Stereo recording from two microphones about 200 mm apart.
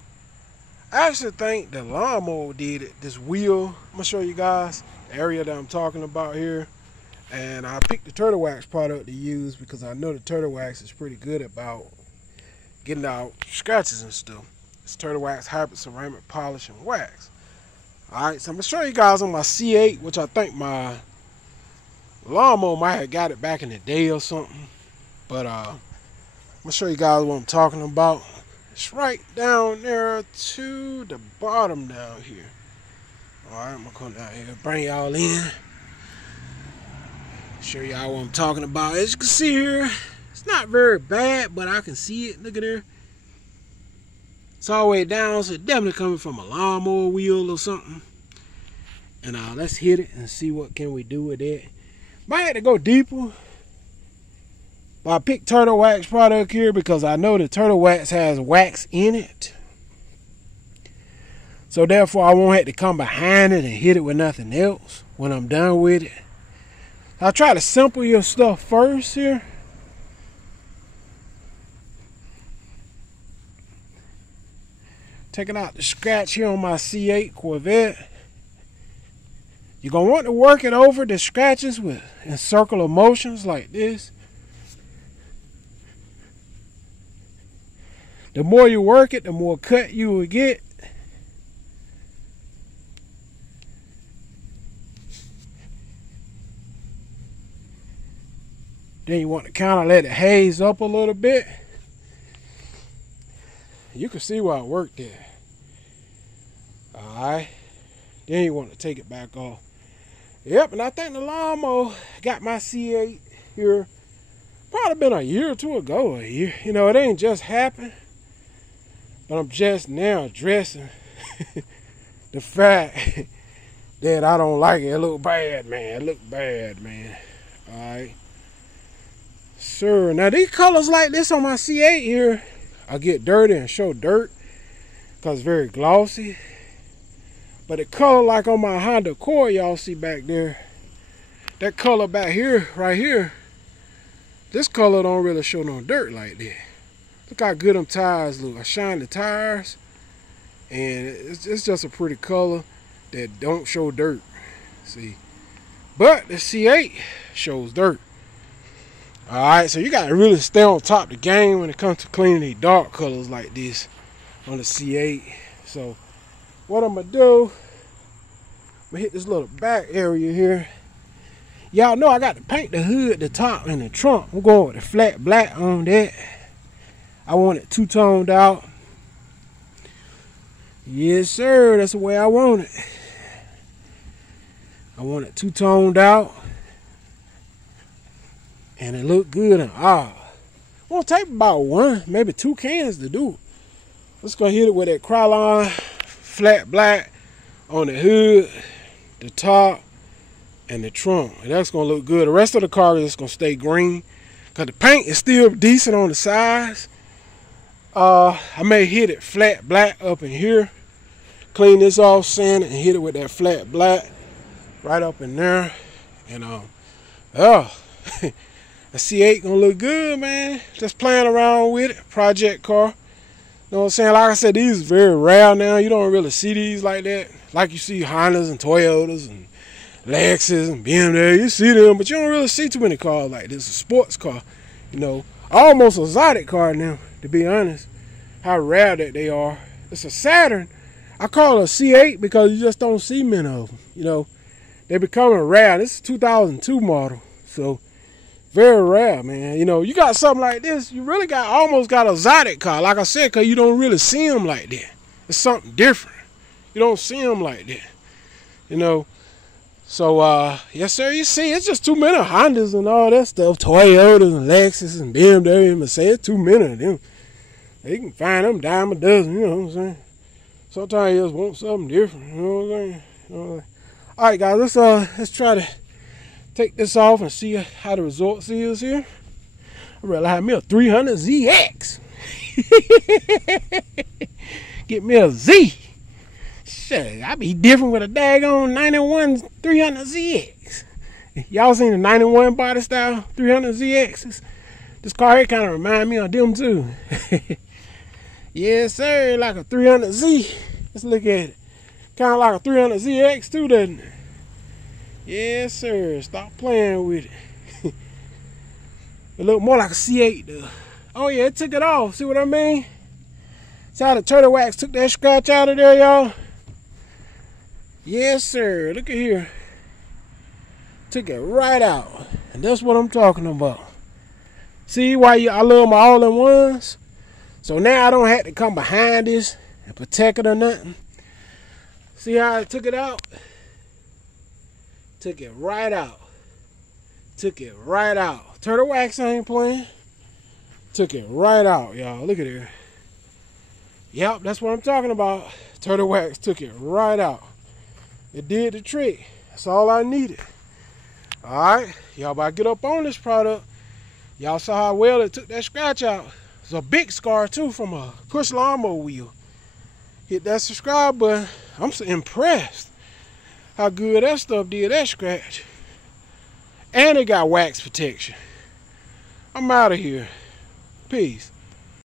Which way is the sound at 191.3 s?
20° left (ahead or behind).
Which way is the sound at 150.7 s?
10° left (ahead or behind).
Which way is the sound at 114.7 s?
5° left (ahead or behind).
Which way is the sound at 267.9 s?
5° left (ahead or behind).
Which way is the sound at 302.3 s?
5° left (ahead or behind).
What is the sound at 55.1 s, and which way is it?
Speech, 5° left (ahead or behind).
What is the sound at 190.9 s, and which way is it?
Speech, centre (ahead or behind).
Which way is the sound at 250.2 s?
15° right (ahead or behind).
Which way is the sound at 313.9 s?
10° left (ahead or behind).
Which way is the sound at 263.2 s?
20° left (ahead or behind).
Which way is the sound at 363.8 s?
Centre (ahead or behind).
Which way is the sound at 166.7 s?
15° left (ahead or behind).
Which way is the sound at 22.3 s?
Centre (ahead or behind).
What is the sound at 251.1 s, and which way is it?
Speech, 5° right (ahead or behind).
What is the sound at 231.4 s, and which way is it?
Speech, 15° right (ahead or behind).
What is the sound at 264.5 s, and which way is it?
Speech, 20° left (ahead or behind).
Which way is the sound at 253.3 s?
30° left (ahead or behind).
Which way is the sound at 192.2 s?
10° left (ahead or behind).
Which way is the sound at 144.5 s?
10° left (ahead or behind).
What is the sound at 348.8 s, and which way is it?
Speech, centre (ahead or behind).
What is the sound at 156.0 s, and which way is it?
Speech, 10° left (ahead or behind).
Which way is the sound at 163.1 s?
5° left (ahead or behind).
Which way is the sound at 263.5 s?
35° left (ahead or behind).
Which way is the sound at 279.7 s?
5° right (ahead or behind).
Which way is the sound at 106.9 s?
5° left (ahead or behind).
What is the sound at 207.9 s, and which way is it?
Speech, centre (ahead or behind).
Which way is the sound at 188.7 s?
5° left (ahead or behind).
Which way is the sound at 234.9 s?
20° left (ahead or behind).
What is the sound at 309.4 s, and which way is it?
Speech, 5° left (ahead or behind).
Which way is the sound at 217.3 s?
5° left (ahead or behind).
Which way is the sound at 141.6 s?
5° left (ahead or behind).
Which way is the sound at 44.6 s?
5° left (ahead or behind).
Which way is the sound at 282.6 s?
15° left (ahead or behind).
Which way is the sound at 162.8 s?
10° right (ahead or behind).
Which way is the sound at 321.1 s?
10° left (ahead or behind).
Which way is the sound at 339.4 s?
25° left (ahead or behind).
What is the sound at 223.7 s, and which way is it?
Speech, 20° right (ahead or behind).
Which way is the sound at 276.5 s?
Centre (ahead or behind).